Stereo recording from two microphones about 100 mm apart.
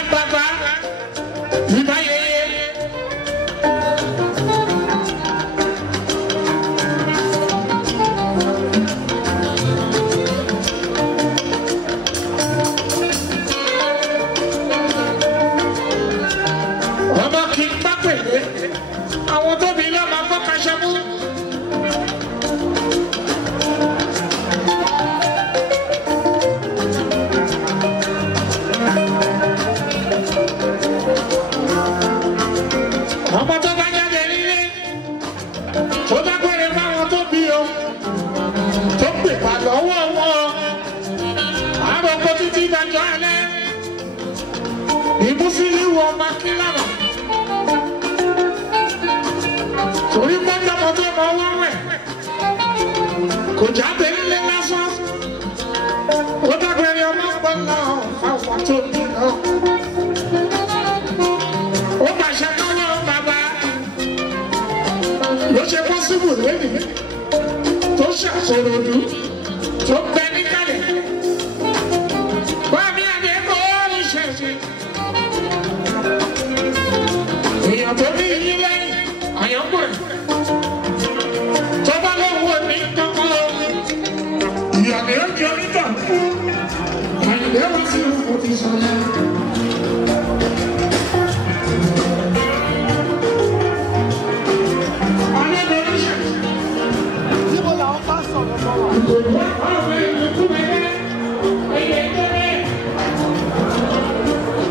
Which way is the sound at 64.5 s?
50° right (ahead or behind).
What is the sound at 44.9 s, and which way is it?
Music, 45° right (ahead or behind).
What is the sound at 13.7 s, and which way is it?
Music, 50° right (ahead or behind).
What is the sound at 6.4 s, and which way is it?
Music, 50° right (ahead or behind).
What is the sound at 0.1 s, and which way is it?
Music, 50° right (ahead or behind).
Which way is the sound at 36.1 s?
45° right (ahead or behind).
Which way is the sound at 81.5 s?
50° right (ahead or behind).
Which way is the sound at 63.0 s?
50° right (ahead or behind).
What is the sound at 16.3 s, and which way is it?
Music, 50° right (ahead or behind).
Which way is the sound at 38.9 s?
50° right (ahead or behind).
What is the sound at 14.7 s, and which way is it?
Salsa music, 50° right (ahead or behind).